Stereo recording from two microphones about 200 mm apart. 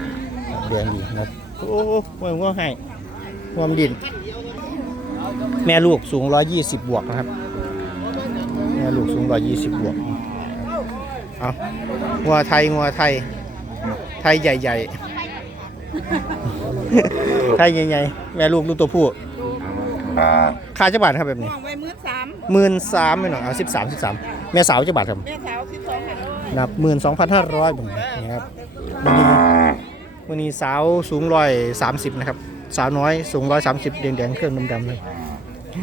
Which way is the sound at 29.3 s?
50° left (ahead or behind).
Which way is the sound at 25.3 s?
40° right (ahead or behind).